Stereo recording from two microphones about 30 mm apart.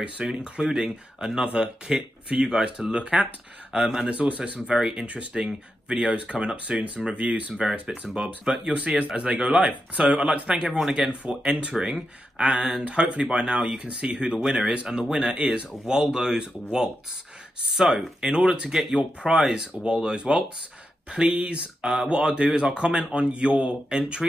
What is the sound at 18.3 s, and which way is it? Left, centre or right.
Speech, right.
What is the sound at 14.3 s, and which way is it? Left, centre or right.
Speech, right.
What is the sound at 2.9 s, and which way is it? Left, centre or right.
Speech, right.